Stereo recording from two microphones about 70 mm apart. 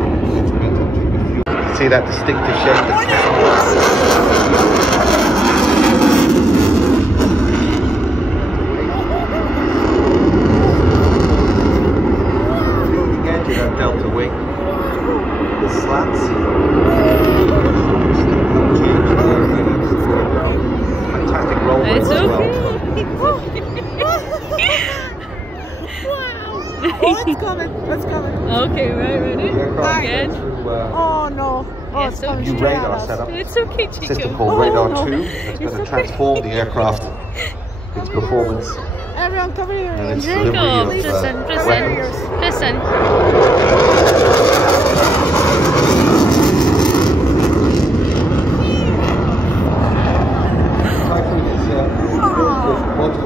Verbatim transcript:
See that distinctive shape? Again, you got delta wing, the slats. Fantastic roll as well. Oh, it's coming, it's coming. Okay, right, ready? Again. To, uh, oh no. Oh, it's coming new radar setup. It's okay, Chico. System called oh, Radar no. two. That's going to transform the aircraft, its performance. Everyone, come here. And its delivery of, listen, uh, listen, listen. Typhoon is uh,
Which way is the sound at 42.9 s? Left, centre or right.
Left.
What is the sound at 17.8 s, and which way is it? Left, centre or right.
Vehicle, centre.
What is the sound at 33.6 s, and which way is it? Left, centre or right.
Speech, left.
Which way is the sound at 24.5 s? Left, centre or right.
Centre.